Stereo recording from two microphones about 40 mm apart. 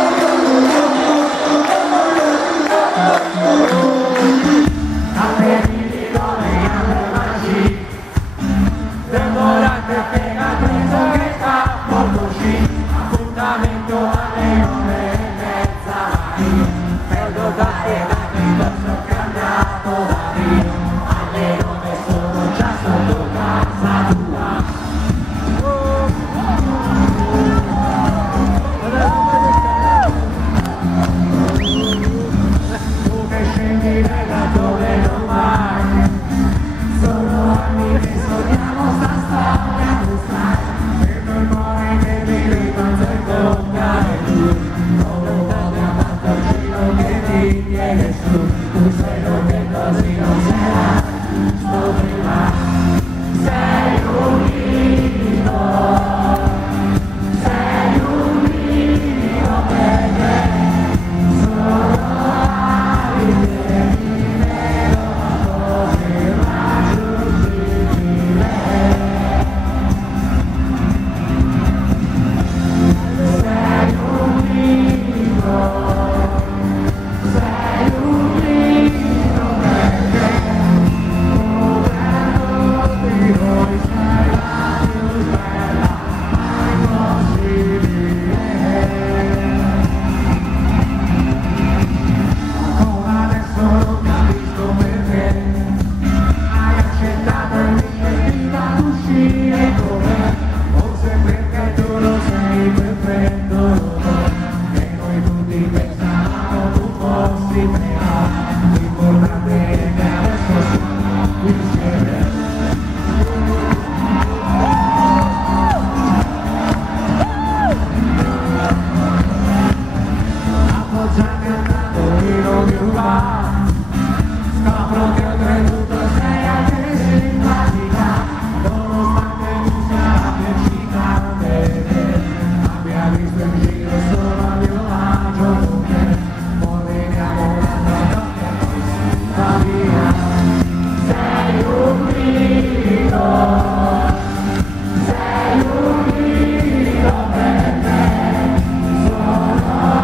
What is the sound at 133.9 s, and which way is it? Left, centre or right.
Music, centre.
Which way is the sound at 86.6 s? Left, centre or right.
Centre.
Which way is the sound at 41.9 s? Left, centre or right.
Centre.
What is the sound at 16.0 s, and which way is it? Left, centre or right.
Music, centre.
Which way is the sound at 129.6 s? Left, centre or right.
Centre.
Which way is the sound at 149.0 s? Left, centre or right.
Centre.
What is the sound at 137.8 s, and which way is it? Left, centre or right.
Music, centre.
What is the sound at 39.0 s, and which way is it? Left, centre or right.
Music, centre.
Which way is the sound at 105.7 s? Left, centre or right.
Centre.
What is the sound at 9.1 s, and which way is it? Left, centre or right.
Music, centre.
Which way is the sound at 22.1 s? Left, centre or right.
Centre.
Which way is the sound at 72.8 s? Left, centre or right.
Centre.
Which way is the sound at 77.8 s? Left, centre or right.
Centre.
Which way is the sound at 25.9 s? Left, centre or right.
Centre.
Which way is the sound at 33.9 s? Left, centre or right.
Centre.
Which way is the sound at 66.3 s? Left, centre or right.
Centre.